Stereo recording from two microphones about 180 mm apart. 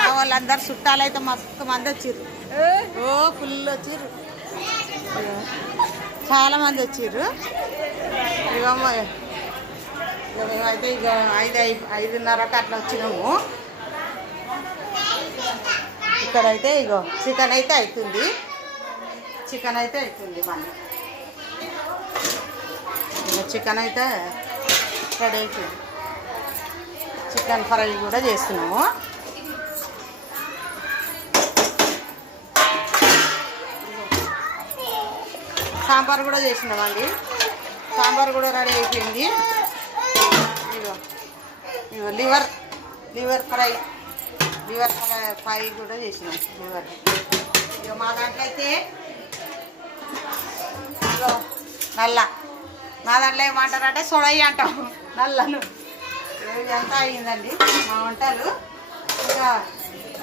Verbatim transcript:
వాళ్ళందరు చుట్టాలు అయితే మస్తు మంది వచ్చిర్రు. ఓ ఫుల్ వచ్చిర్రు, చాలా మంది వచ్చిర్రు. ఇక మేమైతే ఇక ఐదు ఐదున్నరకు అట్లా వచ్చినాము. ఇక్కడైతే ఇగో చికెన్ అయితే అవుతుంది, చికెన్ అయితే అవుతుంది మళ్ళీ ఇక చికెన్ అయితే రెడీ అవుతుంది. చికెన్ ఫ్రై కూడా చేస్తున్నాము. సాంబార్ కూడా చేసినామండి, సాంబార్ కూడా రెడీ అయిపోయింది. ఇగో ఇగో liver liver fry liver fry fry కూడా చేసినాం. లివర్ ఇక మా దాంట్లో అయితే ఇగో నల్ల, మా దాంట్లో ఏమంటారంటే సొడయ్య అంటాం నల్లను. ఇదంతా అయ్యిందండి మా వంటలు. ఇక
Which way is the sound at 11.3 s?
45° right (ahead or behind).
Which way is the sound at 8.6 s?
25° right (ahead or behind).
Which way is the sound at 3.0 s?
35° right (ahead or behind).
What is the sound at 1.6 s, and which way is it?
A woman's voice, 10° right (ahead or behind).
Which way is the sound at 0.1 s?
15° left (ahead or behind).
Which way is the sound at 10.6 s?
25° right (ahead or behind).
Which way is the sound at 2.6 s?
20° right (ahead or behind).